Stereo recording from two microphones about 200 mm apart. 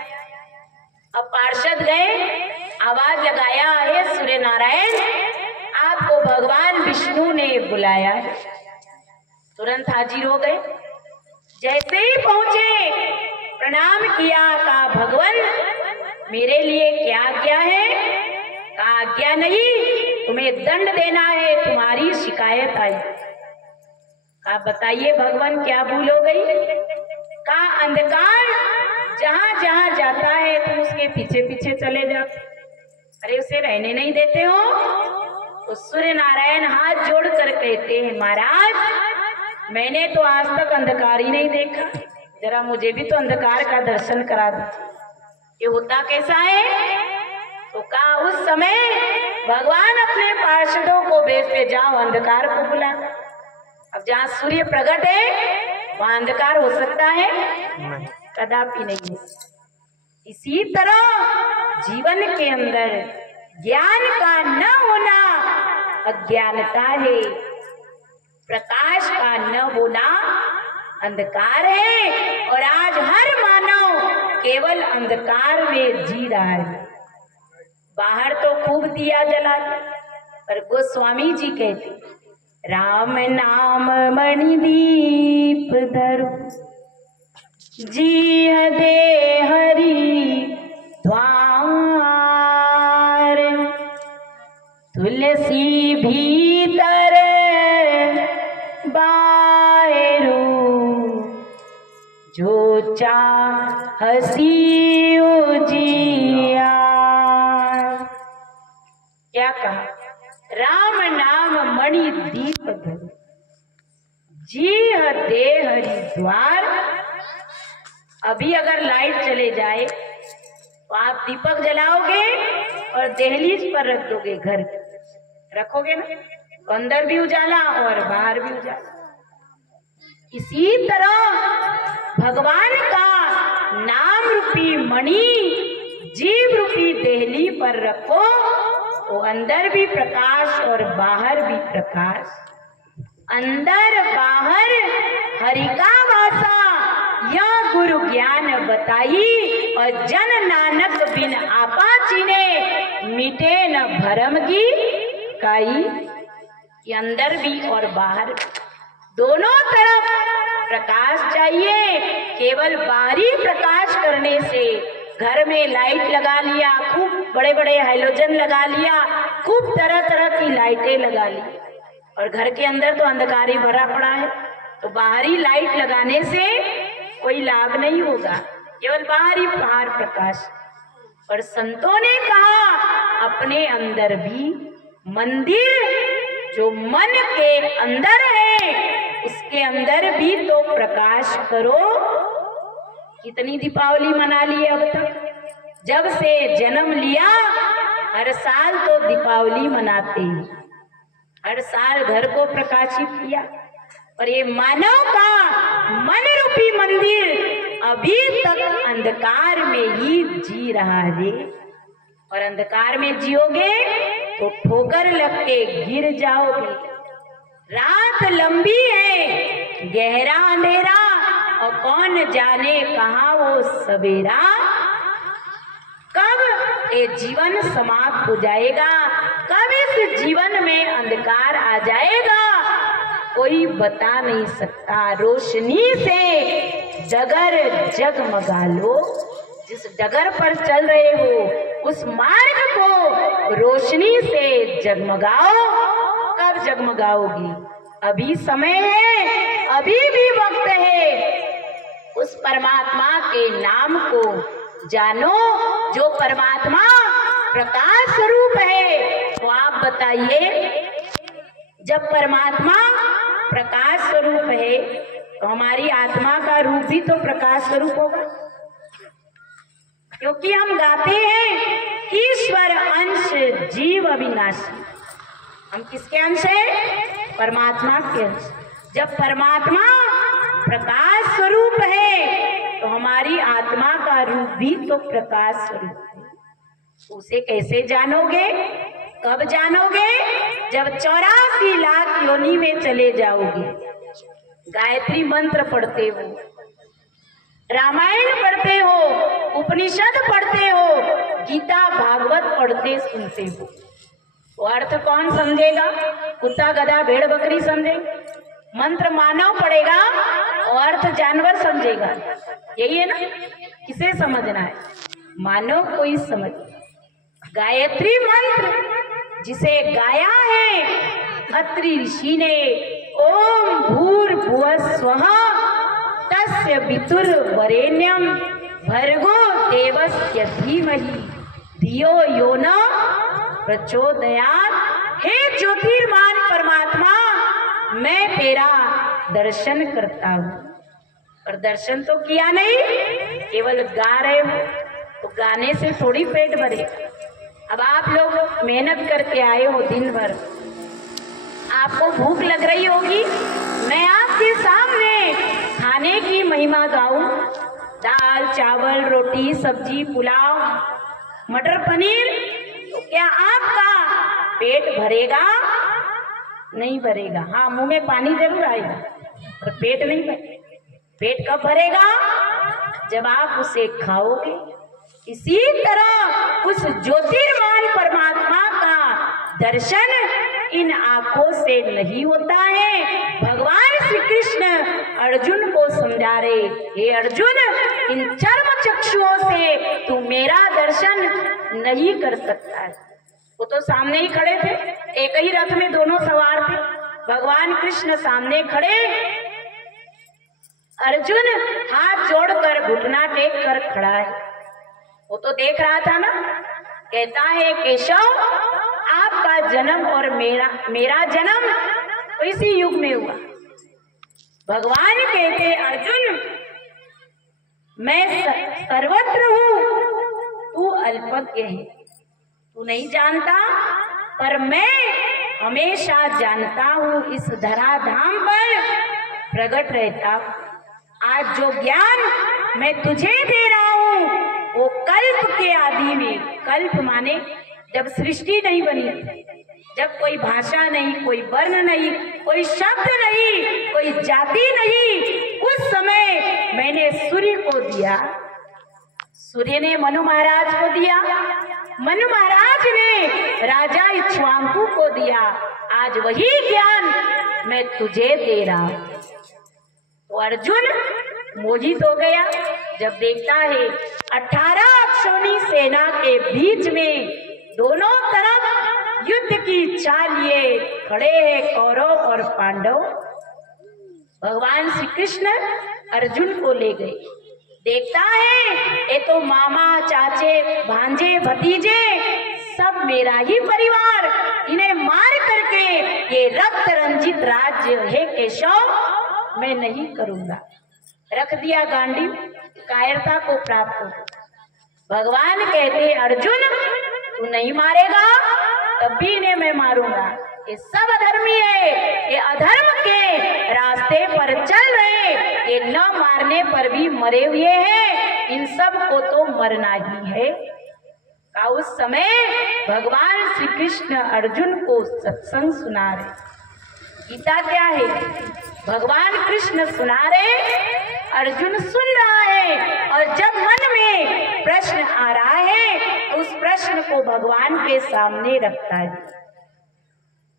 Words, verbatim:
अब पार्षद गए, आवाज लगाया, है सूर्य नारायण आपको भगवान विष्णु ने बुलाया है। तुरंत हाजिर हो गए। जैसे ही पहुंचे प्रणाम किया, कहा भगवान मेरे लिए क्या आज्ञा है? कहा आज्ञा नहीं, तुम्हें दंड देना है, तुम्हारी शिकायत आई। कहा बताइए भगवान क्या भूल हो गई? कहा अंधकार जहां जहां जाता है तुम उसके पीछे पीछे चले जाते, अरे उसे रहने नहीं देते हो। तो सूर्य नारायण हाथ जोड़कर कहते हैं महाराज मैंने तो आज तक अंधकार ही नहीं देखा, जरा मुझे भी तो अंधकार का दर्शन करा दो, ये होता कैसा है? तो कहा उस समय भगवान अपने पार्षदों को भेजते, जाओ अंधकार को बुला। अब जहाँ सूर्य प्रकट है वहां अंधकार हो सकता है? कदापि नहीं। इसी तरह जीवन के अंदर ज्ञान का न होना अज्ञानता है, प्रकाश का न होना अंधकार है। और आज हर मानव केवल अंधकार में जी रहा है। बाहर तो खूब दिया जला, पर गोस्वामी जी कहते राम नाम मणि दीप धरो, जी दे हरि द्वार, तुलसी भीतर बायरो, जो चाहसी उजिया। क्या कहा? राम नाम मणि दीप धरो, जी दे हरि द्वार। अभी अगर लाइट चले जाए तो आप दीपक जलाओगे और दहलीज पर रख दोगे, घर रखोगे ना, अंदर भी उजाला और बाहर भी उजाला। इसी तरह भगवान का नाम रूपी मणि जीव रूपी देहली पर रखो तो अंदर भी प्रकाश और बाहर भी प्रकाश, अंदर बाहर हरि का वासा, यह गुरु ज्ञान बताई। और जन नानक बिन आपा चिने, मिटे न भरम की काई। कि अंदर भी और बाहर दोनों तरफ प्रकाश चाहिए। केवल बाहरी प्रकाश करने से, घर में लाइट लगा लिया, खूब बड़े बड़े हैलोजन लगा लिया, खूब तरह तरह की लाइटें लगा ली, और घर के अंदर तो अंधकार ही भरा पड़ा है, तो बाहरी लाइट लगाने से कोई लाभ नहीं होगा, केवल बाहरी बाहर प्रकाश। और संतों ने कहा अपने अंदर भी मंदिर जो मन के अंदर है उसके अंदर भी तो प्रकाश करो। कितनी दीपावली मना ली अब तक, जब से जन्म लिया हर साल तो दीपावली मनाते हैं, हर साल घर को प्रकाशित किया। और ये मानव का मन रूपी मंदिर अभी तक अंधकार में ही जी रहा है, और अंधकार में जियोगे तो ठोकर लग के गिर जाओगे। रात लंबी है, गहरा अंधेरा, और कौन जाने कहाँ वो सवेरा, कब ये जीवन समाप्त हो जाएगा, कब इस जीवन में अंधकार आ जाएगा, कोई बता नहीं सकता। रोशनी से डगर जगमगा लो, जिस डगर पर चल रहे हो उस मार्ग को रोशनी से जगमगाओ। कब जगमगाओगी? अभी समय है, अभी भी वक्त है। उस परमात्मा के नाम को जानो जो परमात्मा प्रकाश स्वरूप है। तो आप बताइए, जब परमात्मा प्रकाश स्वरूप है तो हमारी आत्मा का रूप भी तो प्रकाश स्वरूप होगा। क्योंकि हम गाते हैं ईश्वर अंश जीव अविनाशी। हम किसके अंश है? परमात्मा के अंश। जब परमात्मा प्रकाश स्वरूप है तो हमारी आत्मा का रूप भी तो प्रकाश स्वरूप है। उसे कैसे जानोगे? कब जानोगे? जब चौरासी लाख योनि में चले जाओगे, गायत्री मंत्र पढ़ते हो, रामायण पढ़ते हो, उपनिषद पढ़ते हो, गीता भागवत पढ़ते सुनते हो, वो अर्थ कौन समझेगा? कुत्ता गधा भेड़ बकरी समझेगा? मंत्र मानव पड़ेगा और अर्थ जानवर समझेगा। यही है ना? किसे समझना है? मानव को ही समझ। गायत्री मंत्र जिसे गाया है अत्रि ऋषि ने, ओम भूर्भुवः स्वः तस्य वितुर्वरेण्यम भर्गो देवस्य धीमहि धियो यो न प्रचोदयात्। हे ज्योतिर्मान परमात्मा, मैं तेरा दर्शन करता हूँ। और दर्शन तो किया नहीं, केवल गा रहे हो, तो गाने से थोड़ी पेट भरे। अब आप लोग मेहनत करके आए हो दिन भर, आपको भूख लग रही होगी, मैं आपके सामने खाने की महिमा गाऊं, दाल चावल रोटी सब्जी पुलाव मटर पनीर, तो क्या आपका पेट भरेगा? नहीं भरेगा। हाँ, मुंह में पानी जरूर आएगा, पर पेट नहीं भरेगा। पेट कब भरेगा? जब आप उसे खाओगे। इसी तरह उस ज्योतिर्मान परमात्मा का दर्शन इन आंखों से नहीं होता है। भगवान श्री कृष्ण अर्जुन को समझा रहे, हे अर्जुन, इन चर्म चक्षुओं से तू मेरा दर्शन नहीं कर सकता है। वो तो सामने ही खड़े थे, एक ही रथ में दोनों सवार थे, भगवान कृष्ण सामने खड़े, अर्जुन हाथ जोड़कर घुटना टेक कर खड़ा है। वो तो देख रहा था ना, कहता है केशव, आपका जन्म और मेरा मेरा जन्म तो इसी युग में हुआ। भगवान कहते अर्जुन, मैं सर्वत्र हूँ, तू अल्पज्ञ है, तू नहीं जानता, पर मैं हमेशा जानता हूँ। इस धराधाम पर प्रकट रहता। आज जो ज्ञान मैं तुझे दे रहा हूँ वो कल्प के आदि में, कल्प माने जब सृष्टि नहीं बनी, जब कोई भाषा नहीं, कोई वर्ण नहीं, कोई शब्द नहीं, कोई जाति नहीं, उस समय मैंने सूर्य को दिया। सूर्य ने मनु महाराज को दिया, मनु महाराज ने राजा इक्ष्वाकु को दिया। आज वही ज्ञान मैं तुझे दे रहा हूं। तो अर्जुन मोहित हो गया जब देखता है अठारह अक्षौणी सेना के बीच में दोनों तरफ युद्ध की इच्छा लिए खड़े हैं कौरव और पांडव। भगवान श्री कृष्ण अर्जुन को ले गए। देखता है ये तो मामा चाचे भांजे भतीजे सब मेरा ही परिवार, इन्हें मार करके ये रक्त रंजित राज्य है केशव मैं नहीं करूंगा। रख दिया गांडी, कायरता को प्राप्त हो। भगवान कहते अर्जुन तू नहीं मारेगा तब भी इन्हें मैं मारूंगा। ये सब अधर्मी है, ये अधर्म के रास्ते पर चल रहे, ये न मारने पर भी मरे हुए हैं, इन सब को तो मरना ही है। का उस समय भगवान श्री कृष्ण अर्जुन को सत्संग सुना रहे। गीता क्या है? भगवान कृष्ण सुना रहे, अर्जुन सुन रहा है, और जब मन में प्रश्न आ रहा है तो उस प्रश्न को भगवान के सामने रखता है।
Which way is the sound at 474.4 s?
45° left (ahead or behind).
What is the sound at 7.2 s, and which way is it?
A woman's voice, 45° left (ahead or behind).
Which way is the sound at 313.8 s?
45° left (ahead or behind).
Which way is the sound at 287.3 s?
45° left (ahead or behind).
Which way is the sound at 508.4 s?
50° left (ahead or behind).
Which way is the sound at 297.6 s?
50° left (ahead or behind).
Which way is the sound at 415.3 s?
45° left (ahead or behind).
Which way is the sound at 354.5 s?
50° left (ahead or behind).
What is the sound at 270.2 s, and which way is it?
Speech, 45° left (ahead or behind).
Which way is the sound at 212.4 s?
45° left (ahead or behind).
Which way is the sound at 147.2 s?
45° left (ahead or behind).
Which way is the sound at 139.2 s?
40° left (ahead or behind).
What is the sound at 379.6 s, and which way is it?
A woman's voice, 45° left (ahead or behind).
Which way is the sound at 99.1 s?
45° left (ahead or behind).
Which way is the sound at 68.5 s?
45° left (ahead or behind).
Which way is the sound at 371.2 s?
45° left (ahead or behind).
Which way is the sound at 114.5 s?
45° left (ahead or behind).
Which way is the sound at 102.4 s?
45° left (ahead or behind).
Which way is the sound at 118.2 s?
45° left (ahead or behind).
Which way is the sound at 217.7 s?
45° left (ahead or behind).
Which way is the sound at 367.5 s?
45° left (ahead or behind).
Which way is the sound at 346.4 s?
55° left (ahead or behind).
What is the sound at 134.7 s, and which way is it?
A woman's voice, 45° left (ahead or behind).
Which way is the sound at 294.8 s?
45° left (ahead or behind).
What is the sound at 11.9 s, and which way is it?
A woman's voice, 45° left (ahead or behind).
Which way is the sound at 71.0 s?
45° left (ahead or behind).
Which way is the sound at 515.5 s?
50° left (ahead or behind).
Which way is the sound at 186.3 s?
45° left (ahead or behind).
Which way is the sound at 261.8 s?
45° left (ahead or behind).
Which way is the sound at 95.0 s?
50° left (ahead or behind).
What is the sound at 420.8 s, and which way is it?
A woman's voice, 45° left (ahead or behind).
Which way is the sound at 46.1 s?
55° left (ahead or behind).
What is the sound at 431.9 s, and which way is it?
A woman's voice, 40° left (ahead or behind).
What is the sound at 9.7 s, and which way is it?
A woman's voice, 45° left (ahead or behind).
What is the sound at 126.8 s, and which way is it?
A woman's voice, 40° left (ahead or behind).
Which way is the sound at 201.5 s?
45° left (ahead or behind).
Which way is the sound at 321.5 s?
45° left (ahead or behind).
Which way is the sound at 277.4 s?
45° left (ahead or behind).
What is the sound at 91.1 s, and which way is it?
Music, 50° left (ahead or behind).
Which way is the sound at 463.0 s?
50° left (ahead or behind).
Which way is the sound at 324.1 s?
45° left (ahead or behind).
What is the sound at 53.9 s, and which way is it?
A woman's voice, 45° left (ahead or behind).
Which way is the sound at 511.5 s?
45° left (ahead or behind).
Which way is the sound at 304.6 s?
50° left (ahead or behind).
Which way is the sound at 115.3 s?
40° left (ahead or behind).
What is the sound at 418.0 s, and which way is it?
A woman's voice, 45° left (ahead or behind).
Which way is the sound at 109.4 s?
45° left (ahead or behind).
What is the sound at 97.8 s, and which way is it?
Music, 45° left (ahead or behind).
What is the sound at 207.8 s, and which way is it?
A woman's voice, 45° left (ahead or behind).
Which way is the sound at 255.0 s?
45° left (ahead or behind).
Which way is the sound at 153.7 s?
45° left (ahead or behind).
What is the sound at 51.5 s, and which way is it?
A woman's voice, 50° left (ahead or behind).